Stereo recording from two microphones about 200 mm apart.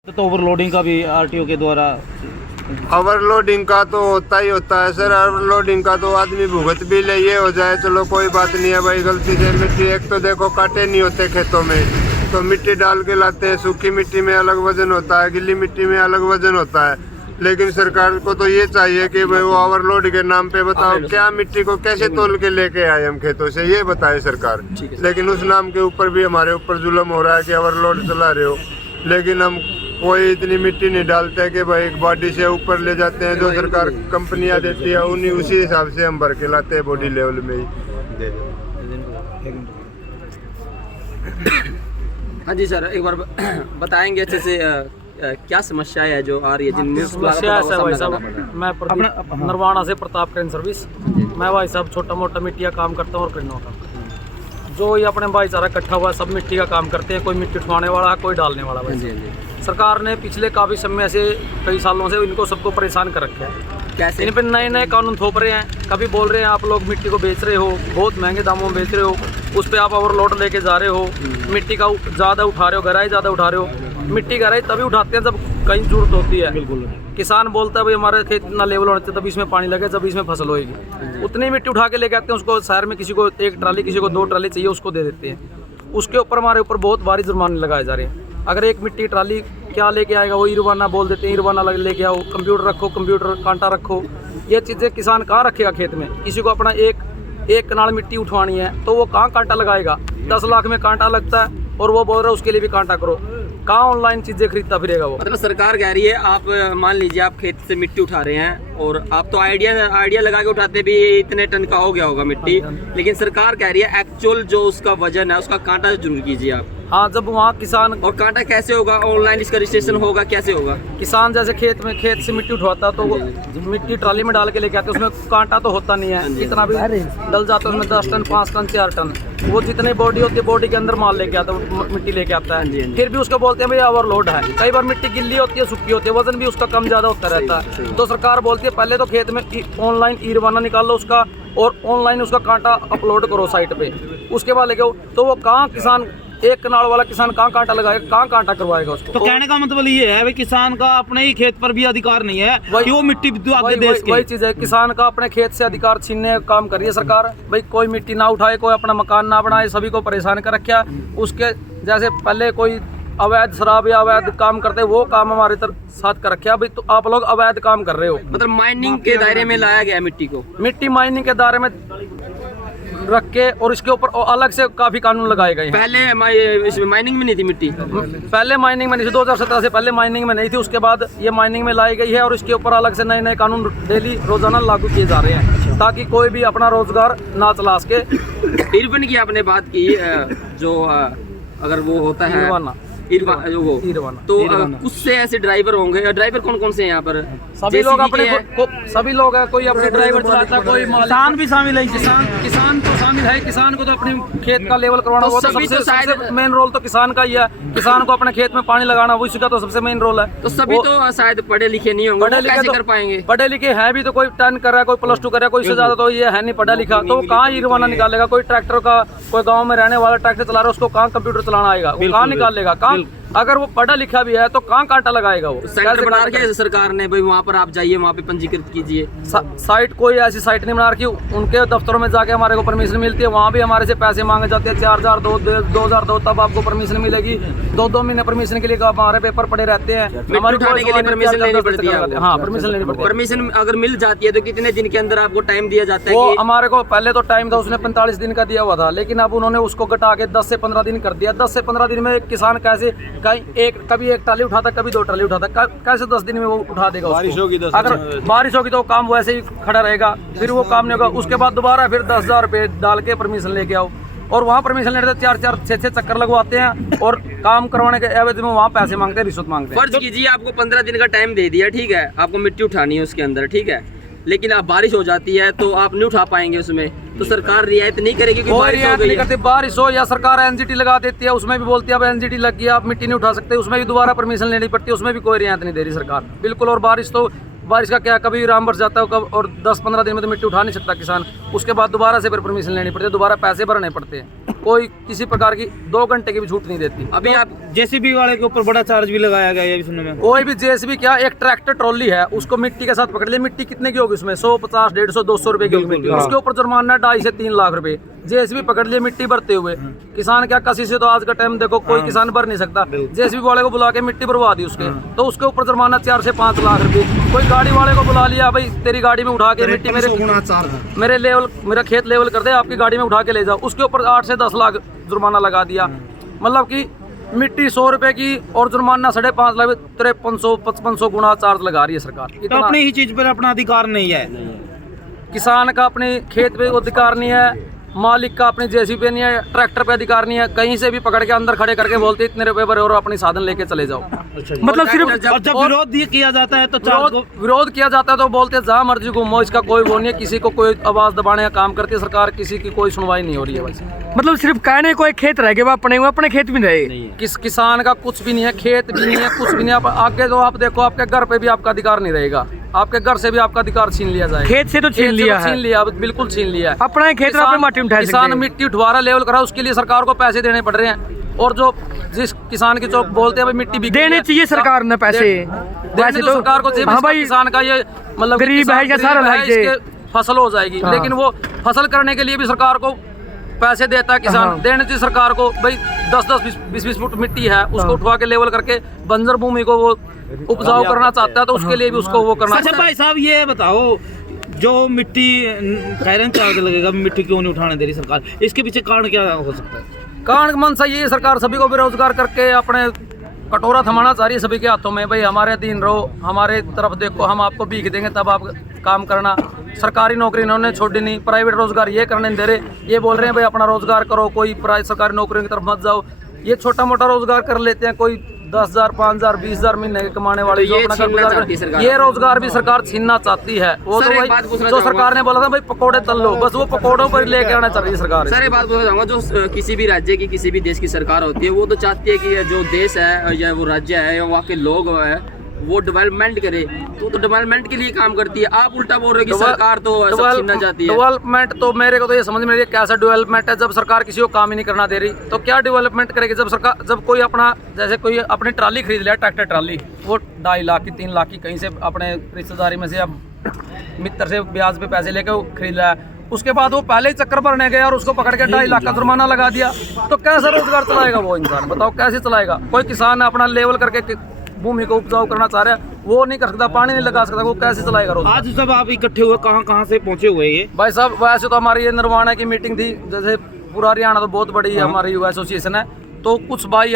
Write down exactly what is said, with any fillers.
तो ओवरलोडिंग का भी आरटीओ के द्वारा ओवरलोडिंग का तो होता ही होता है सर। ओवरलोडिंग का तो आदमी भुगत भी ले, ये हो जाए चलो कोई बात नहीं है भाई, गलती से मिट्टी, एक तो देखो कांटे नहीं होते खेतों में तो मिट्टी डाल के लाते हैं, सूखी मिट्टी में अलग वजन होता है, गिल्ली मिट्टी में अलग वजन होता है। लेकिन सरकार को तो ये चाहिए कि भाई वो ओवरलोड के नाम पे बताओ क्या मिट्टी को कैसे तोल के लेके आए हम खेतों से, ये बताए सरकार। लेकिन उस नाम के ऊपर भी हमारे ऊपर जुल्म हो रहा है कि ओवरलोड चला रहे हो, लेकिन हम कोई इतनी मिट्टी नहीं डालते कि भाई एक बॉडी से ऊपर ले जाते हैं, जो सरकार कंपनियां देती है उन्हीं उसी हिसाब से हम भर के लाते हैं बॉडी लेवल में ही। हाँ जी सर, एक बार बताएंगे अच्छे से क्या समस्या है जो आ रही है? जिन समस्या है सर भाई साहब, मैं नरवाना से प्रताप क्रेन सर्विस, मैं भाई साहब छोटा मोटा मिट्टी का काम करता हूँ और क्रेनों का जो ये अपने भाईचारा इकट्ठा हुआ सब मिट्टी का काम करते हैं, कोई मिट्टी उठवाने वाला है कोई डालने वाला। भाई सरकार ने पिछले काफ़ी समय से कई सालों से इनको सबको परेशान कर रखा है। कैसे इन पर नए नए कानून थोप रहे हैं, कभी बोल रहे हैं आप लोग मिट्टी को बेच रहे हो, बहुत महंगे दामों में बेच रहे हो, उस पर आप ओवरलोड लेके जा रहे हो, मिट्टी का ज़्यादा उठा रहे हो, गहराई ज़्यादा उठा रहे हो। मिट्टी गहराई तभी उठाते हैं जब कहीं जरूरत होती है। बिल्कुल किसान बोलता है भाई हमारे खेत इतना लेवल होना चाहिए तभी इसमें पानी लगे, जब इसमें फसल होगी, उतनी मिट्टी उठा के लेके आते हैं, उसको शहर में किसी को एक ट्राली किसी को दो ट्राली चाहिए उसको दे देते हैं। उसके ऊपर हमारे ऊपर बहुत भारी जुर्माने लगाए जा रहे हैं। अगर एक मिट्टी ट्राली क्या लेके आएगा वो इरवाना बोल देते हैं, इरवाना लेके आओ, कंप्यूटर रखो, कंप्यूटर कांटा रखो, ये चीज़ें किसान कहाँ रखेगा खेत में? किसी को अपना एक एक कनाल मिट्टी उठवानी है तो वो कहाँ कांटा लगाएगा? दस लाख में कांटा लगता है और वो बोल रहा है उसके लिए भी कांटा करो, कहाँ ऑनलाइन चीज़ें खरीदता फिरेगा वो? मतलब सरकार कह रही है आप मान लीजिए आप खेत से मिट्टी उठा रहे हैं और आप तो आइडिया आइडिया लगा के उठाते भी इतने टन का हो गया होगा मिट्टी, लेकिन सरकार कह रही है एक्चुअल जो उसका वजन है उसका कांटा जरूर कीजिए आप। हाँ, जब वहाँ किसान और कांटा कैसे होगा? ऑनलाइन इसका रजिस्ट्रेशन होगा, कैसे होगा? किसान जैसे खेत में खेत से मिट्टी उठवाता तो वो मिट्टी ट्राली में डाल के लेके आते, उसमें कांटा तो होता नहीं है, इतना भी डल जाता है उसमें दस टन पाँच टन चार टन, वो जितनी बॉडी होती है बॉडी के अंदर माल लेके आता है, मिट्टी लेके आता है। फिर भी उसको बोलते हैं भाई ओवरलोड है। कई बार मिट्टी गिल्ली होती है, सूखी होती है, वजन भी उसका कम ज़्यादा होता रहता है। तो सरकार बोलती है पहले तो खेत में ऑनलाइन ईरवाना निकाल लो उसका और ऑनलाइन उसका कांटा अपलोड करो साइट पे, उसके बाद लेके तो वो कहाँ किसान एक कनाल वाला किसान कहाँ कांटा लगाएगा, कहाँ कांटा करवाएगा उसको? तो कहने का मतलब ये है भाई किसान का अपने ही खेत पर भी अधिकार नहीं है कि वो मिट्टी आगे देश के। वही चीज है, किसान का अपने खेत से अधिकार छीनने का काम कर रही है सरकार। भाई कोई मिट्टी ना उठाए, कोई अपना मकान ना बनाए, सभी को परेशान कर रखा। उसके जैसे पहले कोई अवैध शराब या अवैध काम करते वो काम हमारे तरफ साथ कर रखा। भाई तो आप लोग अवैध काम कर रहे हो, मतलब माइनिंग के दायरे में लाया गया मिट्टी को, मिट्टी माइनिंग के दायरे में रख के और इसके ऊपर अलग से काफी कानून लगाए गए हैं। पहले माइनिंग में नहीं थी मिट्टी, पहले माइनिंग में नहीं थी, दो हज़ार सत्रह से पहले माइनिंग में नहीं थी, उसके बाद ये माइनिंग में लाई गई है और इसके ऊपर अलग से नए नए कानून डेली रोजाना लागू किए जा रहे हैं ताकि कोई भी अपना रोजगार ना चला सके। इरवन की आपने बात की, जो अगर वो होता है इरवाना जो वो इरवाना, तो उससे ऐसे ड्राइवर होंगे। ड्राइवर कौन कौन से हैं यहाँ पर? सभी लोग अपने सभी लोग हैं, कोई अपने ड्राइवर चलाता है, कोई किसान भी शामिल है। किसान किसान तो शामिल है, किसान को तो अपने खेत का लेवल करवाना तो सबसे सबसे मेन रोल तो किसान का ही है। किसान को अपने खेत में पानी लगाना वो इसका तो सबसे मेन रोल है। तो सभी तो शायद पढ़े लिखे नहीं होंगे, पढ़े लिखे कर पाएंगे? पढ़े लिखे है भी तो कोई टेन कर रहा है, कोई प्लस टू कर रहा है, कोई से ज्यादा तो ये है नहीं पढ़ा लिखा, तो कहाँ इरवाना निकालेगा? कोई ट्रैक्टर का कोई गाँव में रहने वाला ट्रैक्टर चला रहा है उसको कहाँ कंप्यूटर चलाना आएगा, वो कहाँ निकालेगा? कहाँ अगर वो पढ़ा लिखा भी है तो कहाँ कांटा लगाएगा वो? सेंटर बना के सरकार ने भाई वहाँ पर आप जाइए, वहाँ पे पंजीकृत कीजिए। सा, साइट कोई ऐसी साइट नहीं बना रखी, उनके दफ्तरों में जाके हमारे को परमिशन मिलती है, वहाँ भी हमारे से पैसे मांगे जाते हैं, चार हजार दो दो हजार दो तब आपको परमिशन मिलेगी। दो दो महीने परमिशन के लिए हमारे पेपर पड़े रहते हैं, हमारी परमिशन लेनी पड़ती है। हाँ, परमिशन लेनी पड़ती है। परमिशन अगर मिल जाती है तो कितने दिन के अंदर आपको टाइम दिया जाता है? वो हमारे को पहले तो टाइम था उसने पैंतालीस दिन का दिया हुआ था, लेकिन अब उन्होंने उसको घटा के दस से पंद्रह दिन कर दिया। दस से पंद्रह दिन में किसान कैसे एक कभी एक ट्राली उठाता, कभी दो ट्राली उठाता, कैसे दस दिन में वो उठा देगा? बारिश होगी, अगर बारिश होगी तो काम वैसे ही खड़ा रहेगा, फिर वो काम नहीं होगा। उसके बाद दोबारा फिर दस हजार रुपये डाल के परमिशन लेके आओ, और वहाँ परमिशन लेने से चार चार छः छः चक्कर लगवाते हैं और काम करवाने के एवज में वहाँ पैसे मांगते हैं, रिश्वत मांगते हैं। फर्ज कीजिए आपको पंद्रह दिन का टाइम दे दिया, ठीक है, आपको मिट्टी उठानी है उसके अंदर, ठीक है, लेकिन अब बारिश हो जाती है तो आप नहीं उठा पाएंगे उसमें, तो सरकार रियायत नहीं करेगी क्योंकि बारिश हो गई है। बारिश हो या सरकार एनजीटी लगा देती है, उसमें भी बोलती है अब एनजीटी लग गई, आप मिट्टी नहीं उठा सकते, उसमें भी दोबारा परमिशन लेनी पड़ती है, उसमें भी कोई रियायत नहीं दे रही सरकार बिल्कुल। और बारिश तो बारिश का क्या, कभी राम बरस जाता है कब, और दस पंद्रह दिन में तो मिट्टी उठा नहीं सकता किसान, उसके बाद दोबारा से फिर परमिशन लेनी पड़ती है, दोबारा पैसे भरने पड़ते हैं। कोई किसी प्रकार की दो घंटे की भी छूट नहीं देती। अभी आप जेसीबी वाले के ऊपर बड़ा चार्ज भी लगाया गया है सुनने में। कोई भी जेसीबी क्या, एक ट्रैक्टर ट्रॉली है, उसको मिट्टी के साथ पकड़ ले, मिट्टी कितने की होगी उसमें, सौ पचास डेढ़ सौ दो सौ रुपए की होगी, उसके ऊपर जुर्माना ढाई से तीन लाख रुपए। जेसीबी पकड़ लिए मिट्टी भरते हुए, किसान क्या कसी से तो आज का टाइम देखो कोई किसान भर नहीं सकता, जेसीबी वाले को बुला के मिट्टी भरवा दी उसके, तो उसके ऊपर जुर्माना चार से पाँच लाख रुपए। कोई गाड़ी वाले को बुला लिया, भाई तेरी गाड़ी में उठा के मिट्टी मेरे मेरे लेवल मेरा खेत लेवल कर दे, आपकी गाड़ी में उठा के ले जाओ, उसके ऊपर आठ से दस लाख जुर्माना लगा दिया। मतलब कि मिट्टी सौ रुपए की और जुर्माना साढ़े पाँच लाख, तिरपन सौ पचपन सौ गुना चार्ज लगा रही है सरकार। तो अपनी ही चीज पर अपना अधिकार नहीं है, किसान का अपने खेत पे अधिकार नहीं है, मालिक का अपनी जेसीबी पे नहीं है, ट्रैक्टर पे अधिकार नहीं है, कहीं से भी पकड़ के अंदर खड़े करके बोलते इतने रुपए भरे और अपनी साधन लेके चले जाओ। अच्छा, मतलब सिर्फ जब, जब विरोध किया जाता है तो विरोध किया जाता है तो बोलते हैं जहाँ मर्जी घूमो, इसका कोई वो नहीं है, किसी को कोई आवाज दबाने का काम करती है सरकार, किसी की कोई सुनवाई नहीं हो रही है। वैसे मतलब सिर्फ कहने कोई खेत रह गए अपने अपने खेत भी रहे, किस किसान का कुछ भी नहीं है, खेत भी नहीं है, कुछ भी नहीं है। आगे तो आप देखो आपके घर पे भी आपका अधिकार नहीं रहेगा, आपके घर से भी आपका अधिकार छीन लिया जाएगा, खेत से तो छीन लिया छीन लिया बिल्कुल छीन लिया। अपना खेत किसान मिट्टी उठवारा लेवल करा, उसके लिए सरकार को पैसे देने पड़ रहे हैं, और जो जिस किसान की जो बोलते हैं मिट्टी भी देने चाहिए सरकार ने पैसे, वैसे तो सरकार को हाँ भाई किसान का ये मतलब गरीब है या सारा है, इसके फसल हो जाएगी, लेकिन वो फसल करने के लिए भी सरकार को पैसे देता है किसान, देने चाहिए सरकार को। भाई दस दस बीस बीस फुट मिट्टी है, उसको उठवा के लेवल करके बंजर भूमि को वो उपजाऊ करना चाहता है, तो उसके लिए भी उसको वो करना। अच्छा भाई साहब ये बताओ, जो मिट्टी कायरन चार्ज लगेगा, मिट्टी क्यों नहीं उठाने दे रही सरकार, इसके पीछे कारण क्या हो सकता है? कारण मनसा ये सरकार सभी को बेरोजगार करके अपने कटोरा थमाना चाह रही है सभी के हाथों में, भाई हमारे अधीन रहो, हमारे तरफ देखो, हम आपको भीख देंगे तब आप काम करना। सरकारी नौकरी इन्होंने छोड़ी नहीं, प्राइवेट रोजगार ये करने नहीं दे रहे, ये बोल रहे हैं भाई अपना रोजगार करो, कोई सरकारी नौकरियों की तरफ मत जाओ। ये छोटा मोटा रोजगार कर लेते हैं, कोई दस हजार पाँच हजार बीस हजार महीने के कमाने वाले जो अपना गुजारा, ये रोजगार भी सरकार छीनना चाहती है। वो तो भाई जो सरकार ने बोला था भाई पकौड़े तल लो, बस वो पकौड़ों पर लेके आना चाह रही है सरकार। सर ये बात बोलना चाहूँगा, जो किसी भी राज्य की किसी भी देश की सरकार होती है, वो तो चाहती है कि जो देश है या वो राज्य है या वहाँ के लोग है वो डेवलपमेंट करे, तो तो डेवलपमेंट के लिए काम करती है। आप उल्टा बोल रहे हैं कि सरकार तो सब छीनना चाहती है। डेवलपमेंट तो मेरे को तो ये समझ में नहीं है कैसा डेवलपमेंट है, जब सरकार किसी को काम ही नहीं करना दे रही तो क्या डेवलपमेंट करेगी? जब सरकार जब कोई अपना जैसे कोई अपनी ट्राली खरीद लिया, ट्रैक्टर ट्राली, वो ढाई लाख की तीन लाख की कहीं से अपने रिश्तेदारी में से या मित्र से ब्याज पे पैसे लेके खरीद लिया, उसके बाद वो पहले ही चक्कर भरने गया और उसको पकड़ के ढाई लाख का जुर्माना लगा दिया, तो कैसा रोजगार चलाएगा वो इंसान? बताओ कैसे चलाएगा? कोई किसान अपना लेवल करके भूमि को उपजाऊ करना चाह रहा है, वो नहीं कर सकता, पानी नहीं लगा सकता, वो कैसे चलाएगा रोज? आज सब आप इकट्ठे हुए कहाँ कहाँ से पहुँचे हुए ये भाई साहब? वैसे तो हमारी ये निर्वाणा की मीटिंग थी, जैसे पूरा हरियाणा तो बहुत बड़ी हमारी एसोसिएशन है, तो कुछ भाई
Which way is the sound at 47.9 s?
5° left (ahead or behind).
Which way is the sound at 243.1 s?
60° left (ahead or behind).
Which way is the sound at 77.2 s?
10° left (ahead or behind).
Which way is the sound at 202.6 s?
60° left (ahead or behind).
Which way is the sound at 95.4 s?
15° left (ahead or behind).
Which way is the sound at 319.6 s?
55° right (ahead or behind).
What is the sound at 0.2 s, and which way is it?
Speech, 40° left (ahead or behind).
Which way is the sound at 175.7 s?
60° left (ahead or behind).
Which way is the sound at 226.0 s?
60° left (ahead or behind).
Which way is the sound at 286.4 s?
5° left (ahead or behind).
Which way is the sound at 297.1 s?
60° left (ahead or behind).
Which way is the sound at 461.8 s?
5° left (ahead or behind).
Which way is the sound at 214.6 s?
5° left (ahead or behind).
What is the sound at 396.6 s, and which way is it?
A man's voice, 45° left (ahead or behind).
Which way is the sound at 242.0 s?
10° left (ahead or behind).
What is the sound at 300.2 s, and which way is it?
Speech, 10° left (ahead or behind).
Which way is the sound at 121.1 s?
15° left (ahead or behind).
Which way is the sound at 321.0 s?
5° left (ahead or behind).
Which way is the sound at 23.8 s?
10° right (ahead or behind).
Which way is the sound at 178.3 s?
Centre (ahead or behind).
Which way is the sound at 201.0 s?
20° left (ahead or behind).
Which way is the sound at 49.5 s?
5° left (ahead or behind).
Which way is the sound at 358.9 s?
20° right (ahead or behind).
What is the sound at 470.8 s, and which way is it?
A man's voice, 5° left (ahead or behind).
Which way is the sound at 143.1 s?
15° left (ahead or behind).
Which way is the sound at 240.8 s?
65° left (ahead or behind).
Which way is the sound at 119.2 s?
60° left (ahead or behind).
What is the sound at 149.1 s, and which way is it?
A man's voice, 40° left (ahead or behind).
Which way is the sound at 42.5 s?
60° left (ahead or behind).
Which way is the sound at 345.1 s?
60° left (ahead or behind).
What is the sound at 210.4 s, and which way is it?
Speech, 60° left (ahead or behind).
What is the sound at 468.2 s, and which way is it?
Speech, 50° left (ahead or behind).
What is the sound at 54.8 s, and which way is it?
Speech, 10° left (ahead or behind).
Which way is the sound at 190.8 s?
65° left (ahead or behind).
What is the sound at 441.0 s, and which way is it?
Speech, 5° left (ahead or behind).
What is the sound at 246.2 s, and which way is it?
Speech, 10° left (ahead or behind).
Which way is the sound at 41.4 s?
60° right (ahead or behind).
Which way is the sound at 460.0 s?
50° right (ahead or behind).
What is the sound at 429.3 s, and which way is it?
Speech, 60° left (ahead or behind).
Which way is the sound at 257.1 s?
35° left (ahead or behind).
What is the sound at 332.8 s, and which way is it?
Speech, 50° left (ahead or behind).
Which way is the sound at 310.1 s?
10° left (ahead or behind).